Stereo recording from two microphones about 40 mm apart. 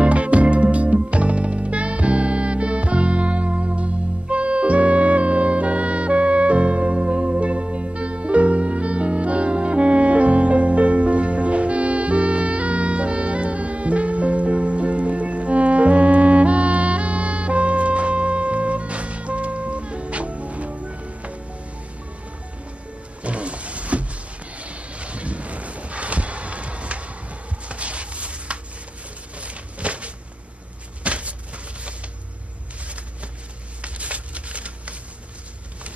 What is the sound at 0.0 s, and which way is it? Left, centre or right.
Music, right.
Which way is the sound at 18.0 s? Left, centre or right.
Right.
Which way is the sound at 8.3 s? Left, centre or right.
Right.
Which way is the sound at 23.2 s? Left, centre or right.
Right.